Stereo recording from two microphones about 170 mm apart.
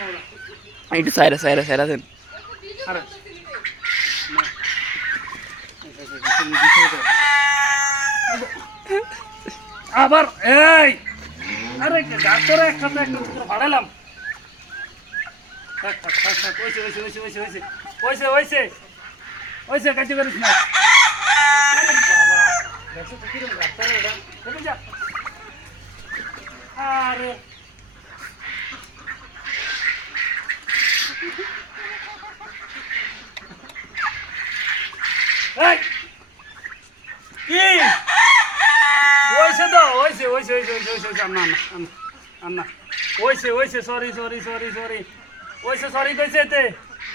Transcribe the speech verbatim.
itu saya saya saya tuh আবার এই আরে ডাক্তারে একটা একটা ভাড়ালাম থাক থাক থাক থাক ওইছে ওইছে ওইছে ওইছে ওইছে ওইছে ওইছে ওইছে কাজ করিস না আরে বাবা দেখো তো কিরকম ডাক্তারে এটা দেখে যা আরে এই কি ওইছে তো ওইছে ওইছে ওইছে ওইছে ওইছে না না না ওইছে ওইছে sorry sorry sorry sorry ওইছে sorry কইছে তে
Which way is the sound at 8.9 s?
5° left (ahead or behind).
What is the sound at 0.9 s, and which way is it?
Speech, 10° right (ahead or behind).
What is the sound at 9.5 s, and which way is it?
Speech, 5° left (ahead or behind).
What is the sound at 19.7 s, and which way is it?
Speech, 15° left (ahead or behind).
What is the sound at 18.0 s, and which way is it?
Speech, 15° left (ahead or behind).